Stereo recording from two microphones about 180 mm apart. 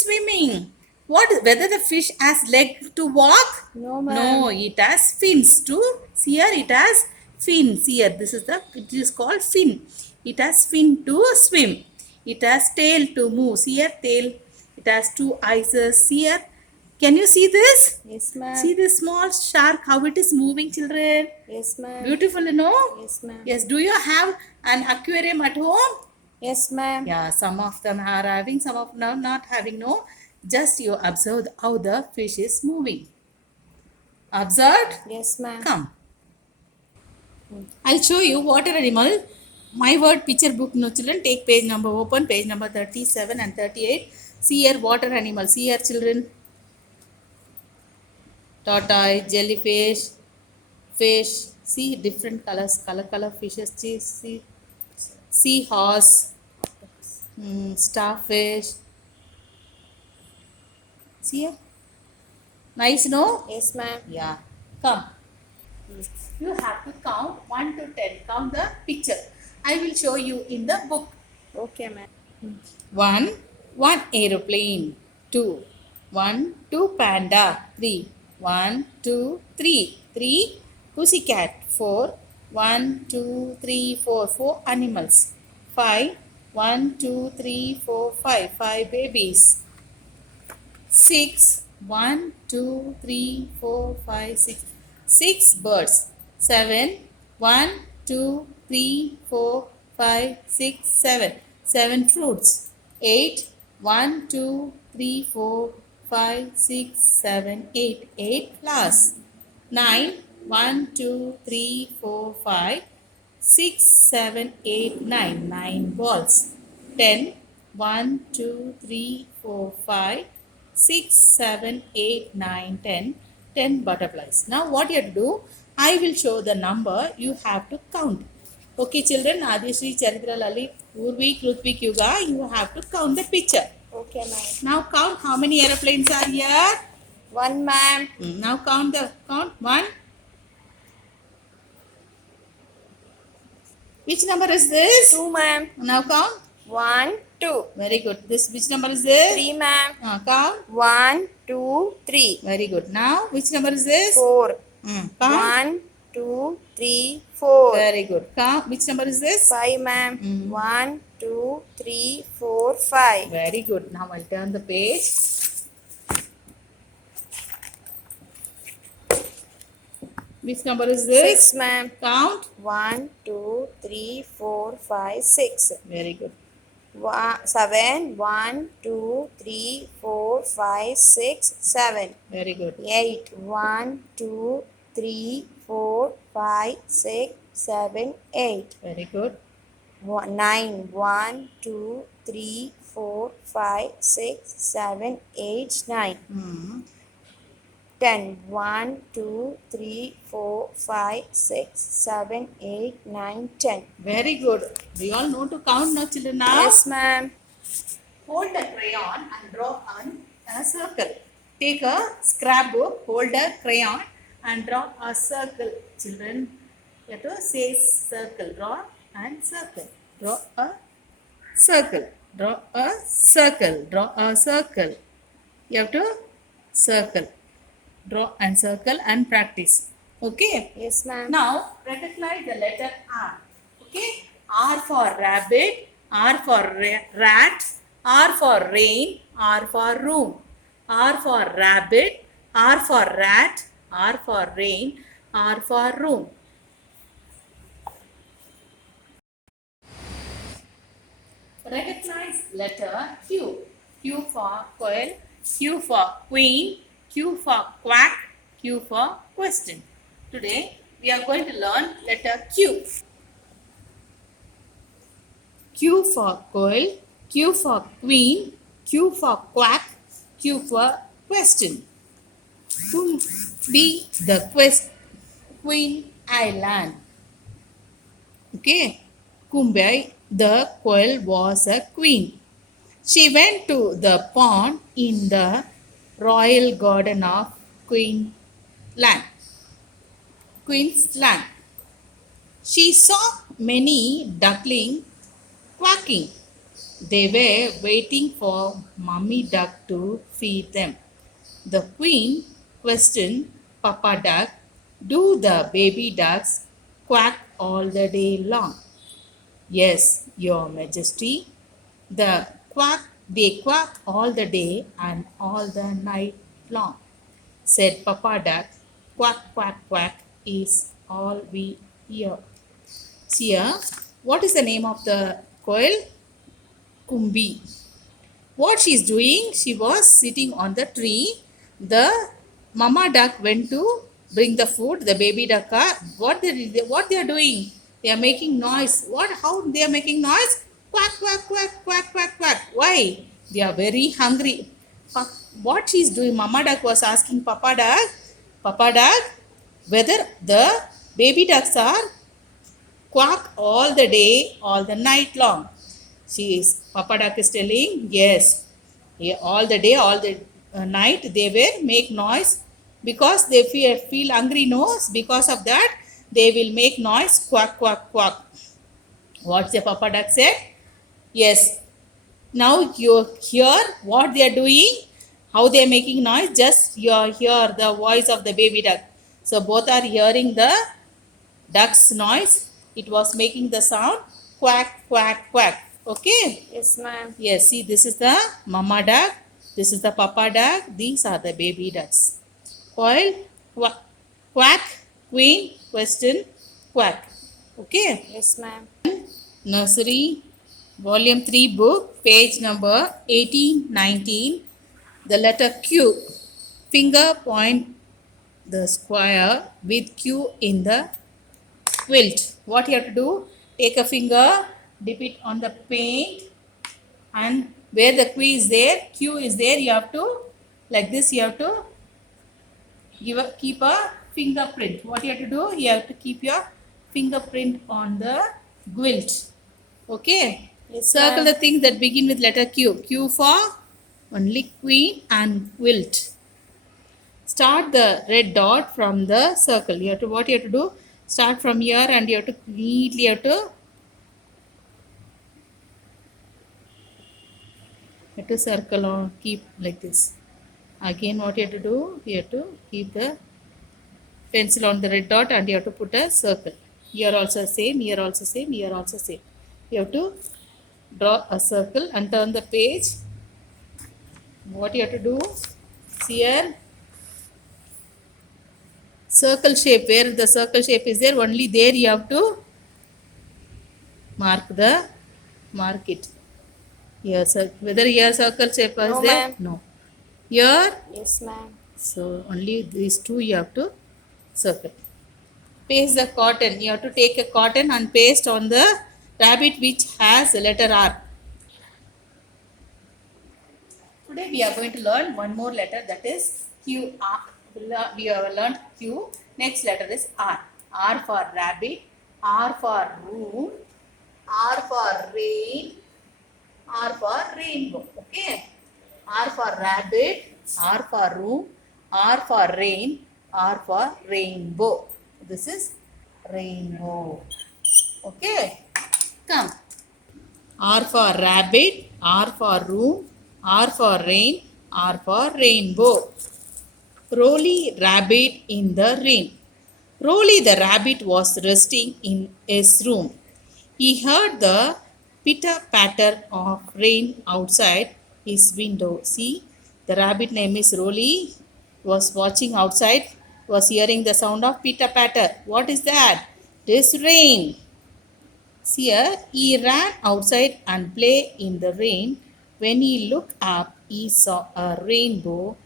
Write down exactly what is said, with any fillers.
swimming. What? Whether the fish has leg to walk? No, ma'am. No, it has fins to. Here it has fins. Here, this is the. It is called fin. It has fin to swim. It has tail to move. See here, tail. It has two eyes. See here. Can you see this? Yes, ma'am. See this small shark, how it is moving, children? Yes, ma'am. Beautiful, you know? Yes, ma'am. Yes. Do you have an aquarium at home? Yes, ma'am. Yeah, some of them are having, some of them not having. No, just you observe how the fish is moving. Observed? Yes, ma'am. Come. I'll show you water animal. My word picture book, no children. Take page number, open page number thirty-seven and thirty-eight. See here, water animal. See here, children. Tortoise, jellyfish, fish. See different colors, color color fishes. See, see. Seahorse, mm, starfish. See here? Nice, no? Yes, ma'am. Yeah. Come. You have to count one to ten. Count the picture. I will show you in the book. Okay, ma'am. One, one aeroplane. Two, one, two panda. Three, one, two, three. Three, pussycat. Four, one, two, three, four. Four animals. Five, one, two, three, four, five. Five babies. Six, one, two, three, four, five, six. Six birds. Seven, one, two, three, four, five, six, seven. Seven fruits. Eight, one, two, three, four, five, six, seven, eight. Eight flowers. Nine, one, two, three, four, five, six, seven, eight, nine. Nine balls. Ten, one, two, three, four, five, six, seven, eight, nine, ten. Ten butterflies. Now what you have to do? I will show the number. You have to count. Okay, children. Adishri, Charitra, Lalit, Urvi, Krutvik, Yuga. You have to count the picture. Okay, ma'am. Now count how many aeroplanes are here. One, ma'am. Now count the count. One. Which number is this? Two, ma'am. Now count. One, two. Very good. This which number is this? Three, ma'am. Uh, count. One, two, three. Very good. Now which number is this? Four. Mm. One, two, three, four. Very good. Count. Which number is this? Five, ma'am. Mm. One, two, three, four, five. Very good. Now I'll turn the page. Which number is this? Six, ma'am. Count. One, two, three, four, five, six. Very good. One, seven. One, two, three, four, five, six, seven. Very good. Eight. One, two, three, four, five, six, seven, eight. Very good. One, nine. One, two, three, four, five, six, seven, eight, nine. Mm. Ten. One, two, three, four, five, six, seven, eight, nine, ten. Very good. We all know to count now, children. Now? Yes, ma'am. Hold a crayon and draw on a circle. Take a scrapbook, hold a crayon and draw a circle. Children, you have to say circle. Draw and circle. Draw a circle. Draw a circle. Draw a circle. You have to circle. Draw and circle and practice. Okay? Yes, ma'am. Now, recognize the letter R. Okay? R for rabbit, R for ra rat, R for rain, R for room. R for rabbit, R for rat, R for rain, R for room. Recognize letter Q. Q for quail, Q for queen, Q for quack, Q for question. Today we are going to learn letter Q. Q for quail, Q for queen, Q for quack, Q for question. To be the quest Queen Island. Okay. Kumbai, the quail was a queen. She went to the pond in the royal garden of Queensland. Queensland. She saw many ducklings quacking. They were waiting for Mummy Duck to feed them. The Queen questioned Papa Duck, "Do the baby ducks quack all the day long?" "Yes, Your Majesty. The quack they quack all the day and all the night long," said Papa Duck. "Quack, quack, quack is all we hear." Here, what is the name of the quail? Kumbi. What she is doing? She was sitting on the tree. The mama duck went to bring the food. The baby duck, what they what they are doing? They are making noise. What? How they are making noise? Quack, quack, quack, quack, quack, quack. Why? They are very hungry. What she is doing? Mama duck was asking Papa Duck, Papa Duck, whether the baby ducks are quack all the day, all the night long. She is, Papa Duck is telling, yes, all the day, all the uh, night they will make noise because they feel, feel hungry, no? Because of that, they will make noise, quack, quack, quack. What's the Papa Duck said? Yes. Now you hear what they are doing, how they are making noise, just you hear the voice of the baby duck. So both are hearing the duck's noise. It was making the sound, quack, quack, quack. Okay? Yes, ma'am. Yes, see, this is the mama duck. This is the papa duck. These are the baby ducks. Quail, quack, quack, queen, question, quack. Okay? Yes, ma'am. Nursery, volume three book, page number eighteen nineteen. The letter Q. Finger point the square with Q in the quilt. What you have to do? Take a finger, dip it on the paint, and where the Q is there, Q is there, you have to, like this, you have to give a, keep a fingerprint. What you have to do? You have to keep your fingerprint on the quilt. Okay? Yes, circle the things that begin with letter Q. Q for only queen and quilt. Start the red dot from the circle. You have to, what you have to do? Start from here and you have to neatly have to, you have to circle on, keep like this. Again, what you have to do? You have to keep the pencil on the red dot and you have to put a circle. Here also same, here also same, here also same. You have to draw a circle and turn the page. What you have to do? See here. Circle shape, where the circle shape is there, only there you have to mark the mark it. Here, sir, whether here circle shape is no, there? No. Here? Yes, ma'am. So only these two you have to circle. Paste the cotton. You have to take a cotton and paste on the rabbit which has the letter R. Today we are going to learn one more letter, that is Q R. We have learned Q. Next letter is R. R for rabbit, R for room, R for rain, R for rainbow. Okay? R for rabbit, R for room, R for rain, R for rainbow. This is rainbow. Okay? Come. R for rabbit, R for room, R for rain, R for rainbow. Rolly rabbit in the rain. Rolly the rabbit was resting in his room. He heard the pitter-patter of rain outside his window. See, the rabbit name is Rolly. Was watching outside, was hearing the sound of pitter-patter. What is that? It is rain. See here, he ran outside and played in the rain. When he looked up, he saw a rainbow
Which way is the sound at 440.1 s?
40° left (ahead or behind).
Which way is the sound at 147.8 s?
35° left (ahead or behind).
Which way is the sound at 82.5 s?
45° left (ahead or behind).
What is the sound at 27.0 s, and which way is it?
A woman's voice, 70° right (ahead or behind).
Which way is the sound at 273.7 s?
50° left (ahead or behind).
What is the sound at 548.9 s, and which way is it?
A woman's voice, 50° left (ahead or behind).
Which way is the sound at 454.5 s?
40° left (ahead or behind).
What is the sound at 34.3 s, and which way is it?
A woman's voice, 70° right (ahead or behind).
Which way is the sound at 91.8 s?
50° left (ahead or behind).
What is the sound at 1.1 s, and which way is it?
A woman's voice, 70° right (ahead or behind).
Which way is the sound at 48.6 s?
55° left (ahead or behind).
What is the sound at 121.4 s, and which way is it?
A woman's voice, 50° left (ahead or behind).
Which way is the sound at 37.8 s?
50° left (ahead or behind).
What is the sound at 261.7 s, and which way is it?
Speech, 90° right.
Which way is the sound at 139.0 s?
40° left (ahead or behind).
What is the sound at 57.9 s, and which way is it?
A woman's voice, 55° left (ahead or behind).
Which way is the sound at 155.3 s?
10° right (ahead or behind).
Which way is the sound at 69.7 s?
50° right (ahead or behind).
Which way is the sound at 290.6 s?
55° left (ahead or behind).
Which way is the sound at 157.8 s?
55° left (ahead or behind).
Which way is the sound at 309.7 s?
50° left (ahead or behind).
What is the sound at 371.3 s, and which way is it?
A woman's voice, 50° left (ahead or behind).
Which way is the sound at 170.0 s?
15° left (ahead or behind).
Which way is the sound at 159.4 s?
10° right (ahead or behind).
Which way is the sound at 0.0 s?
75° right (ahead or behind).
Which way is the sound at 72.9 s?
45° left (ahead or behind).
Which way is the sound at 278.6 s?
45° left (ahead or behind).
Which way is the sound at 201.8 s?
20° right (ahead or behind).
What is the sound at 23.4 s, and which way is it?
A woman's voice, 70° right (ahead or behind).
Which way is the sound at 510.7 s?
40° right (ahead or behind).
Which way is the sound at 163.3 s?
40° left (ahead or behind).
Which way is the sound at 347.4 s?
50° left (ahead or behind).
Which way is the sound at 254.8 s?
60° right (ahead or behind).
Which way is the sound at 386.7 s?
5° right (ahead or behind).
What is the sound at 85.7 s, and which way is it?
A woman's voice, 45° left (ahead or behind).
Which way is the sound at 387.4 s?
50° left (ahead or behind).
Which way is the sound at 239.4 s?
90° right.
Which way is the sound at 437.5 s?
45° left (ahead or behind).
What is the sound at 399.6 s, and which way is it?
Speech, 50° left (ahead or behind).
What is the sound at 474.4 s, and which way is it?
A woman's voice, 40° left (ahead or behind).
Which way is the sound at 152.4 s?
55° left (ahead or behind).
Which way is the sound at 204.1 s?
40° left (ahead or behind).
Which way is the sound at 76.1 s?
50° left (ahead or behind).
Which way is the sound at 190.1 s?
Centre (ahead or behind).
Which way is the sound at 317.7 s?
50° left (ahead or behind).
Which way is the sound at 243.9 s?
90° right.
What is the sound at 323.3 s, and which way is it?
A woman's voice, 45° left (ahead or behind).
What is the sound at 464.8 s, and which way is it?
A woman's voice, 45° left (ahead or behind).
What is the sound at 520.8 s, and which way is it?
A woman's voice, 45° left (ahead or behind).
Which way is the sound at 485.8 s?
65° left (ahead or behind).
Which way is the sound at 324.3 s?
50° left (ahead or behind).